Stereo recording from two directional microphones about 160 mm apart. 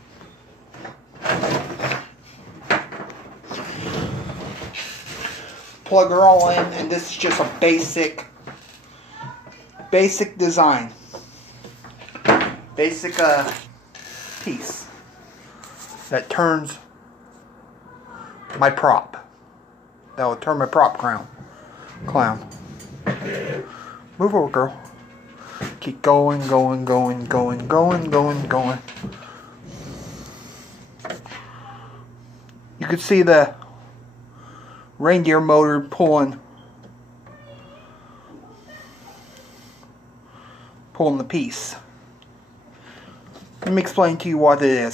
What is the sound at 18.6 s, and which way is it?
Speech, centre (ahead or behind).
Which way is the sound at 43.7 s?
Centre (ahead or behind).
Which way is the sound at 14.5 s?
Centre (ahead or behind).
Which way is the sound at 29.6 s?
5° right (ahead or behind).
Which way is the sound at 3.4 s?
50° left (ahead or behind).